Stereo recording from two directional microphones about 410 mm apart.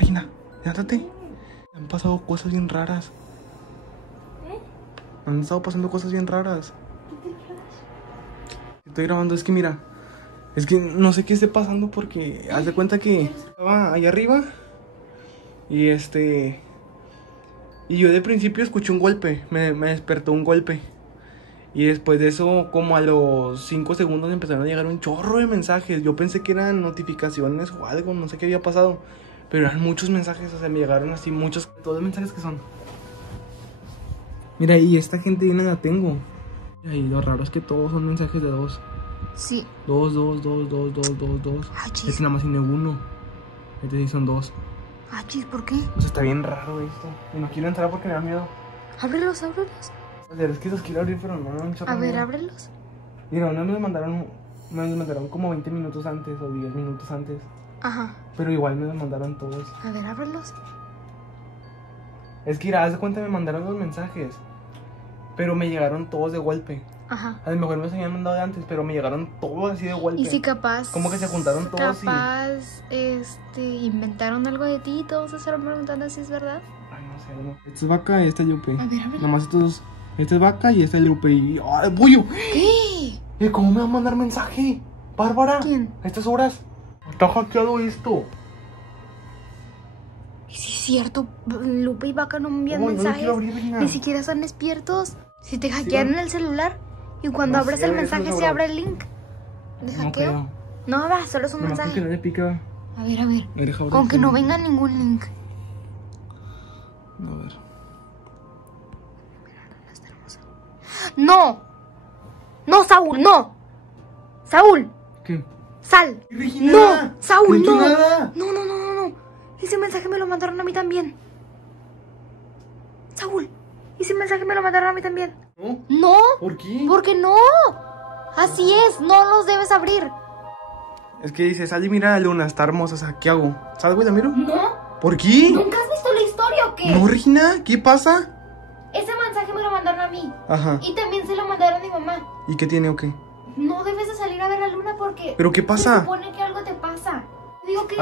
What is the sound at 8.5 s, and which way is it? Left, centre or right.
A man's voice, centre.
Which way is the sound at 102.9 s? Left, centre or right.
Centre.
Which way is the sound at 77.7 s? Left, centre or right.
Centre.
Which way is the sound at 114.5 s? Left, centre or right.
Centre.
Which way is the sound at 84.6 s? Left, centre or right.
Centre.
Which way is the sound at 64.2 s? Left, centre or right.
Centre.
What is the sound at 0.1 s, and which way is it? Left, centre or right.
Music, centre.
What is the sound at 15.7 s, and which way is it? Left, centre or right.
A man's voice, centre.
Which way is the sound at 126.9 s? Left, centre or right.
Centre.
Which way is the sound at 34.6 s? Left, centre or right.
Centre.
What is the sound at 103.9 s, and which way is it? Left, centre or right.
Speech, centre.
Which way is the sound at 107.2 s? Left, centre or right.
Centre.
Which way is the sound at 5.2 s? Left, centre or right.
Centre.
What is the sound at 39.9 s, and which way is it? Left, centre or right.
A man's voice, centre.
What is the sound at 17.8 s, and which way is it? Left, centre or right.
A man's voice, centre.